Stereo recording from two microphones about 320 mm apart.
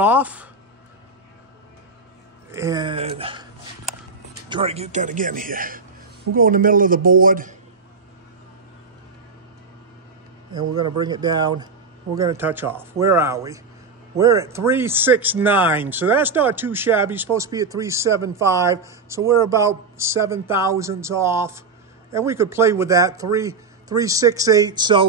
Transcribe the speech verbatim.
off. And try to get that again here. We'll go in the middle of the board. And we're gonna bring it down. We're gonna touch off. Where are we? We're at three six nine, so that's not too shabby. It's supposed to be at three seven five, so we're about seven thousandths off. And we could play with that, three six eight, so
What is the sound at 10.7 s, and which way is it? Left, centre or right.
Speech, centre.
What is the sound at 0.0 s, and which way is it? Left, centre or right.
Speech, centre.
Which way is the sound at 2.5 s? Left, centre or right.
Centre.